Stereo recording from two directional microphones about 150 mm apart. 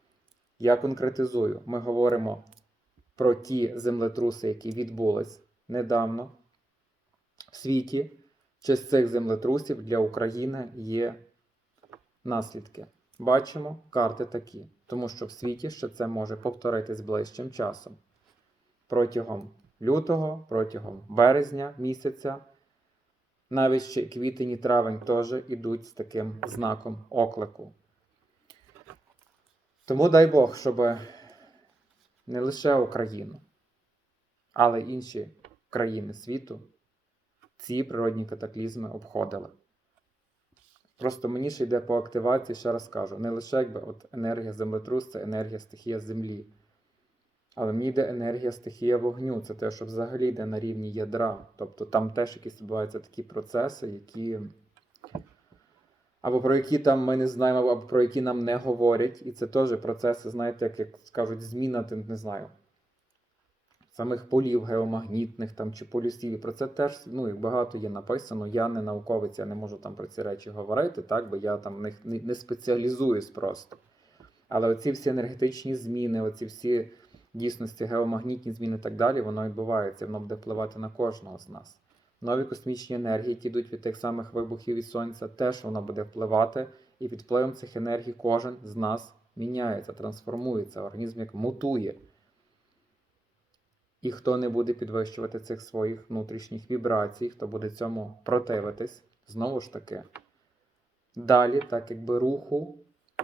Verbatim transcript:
Я конкретизую. Ми говоримо про ті землетруси, які відбулись недавно в світі. Чи з цих землетрусів для України є наслідки? Бачимо, карти такі. Тому що в світі ще це може повторитись ближчим часом. Протягом лютого, протягом березня місяця, навіть ще квітень і травень теж ідуть з таким знаком оклику. Тому дай Бог, щоб не лише Україну, але й інші країни світу ці природні катаклізми обходили. Просто мені ще йде по активації, ще раз кажу, не лише якби от енергія землетрус, це енергія стихія землі. Але мені йде енергія стихія вогню, це те, що взагалі йде на рівні ядра. Тобто там теж якісь відбуваються такі процеси, які або про які там ми не знаємо, або про які нам не говорять. І це теж процеси, знаєте, як, як скажуть, зміна, не знаю, самих полів геомагнітних там, чи полюсів. І про це теж, ну, як багато є написано. Я не науковець, я не можу там про ці речі говорити, так, бо я там не, не, не спеціалізуюсь просто. Але оці всі енергетичні зміни, оці всі дійсності, геомагнітні зміни і так далі, воно відбувається, воно буде впливати на кожного з нас. Нові космічні енергії, які йдуть від тих самих вибухів від Сонця, теж воно буде впливати, і під впливом цих енергій кожен з нас міняється, трансформується, організм як мутує. І хто не буде підвищувати цих своїх внутрішніх вібрацій, хто буде цьому противитись, знову ж таки, далі, так якби руху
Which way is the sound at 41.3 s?
25° left (ahead or behind).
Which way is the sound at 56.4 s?
25° left (ahead or behind).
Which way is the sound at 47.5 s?
25° left (ahead or behind).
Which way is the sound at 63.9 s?
25° left (ahead or behind).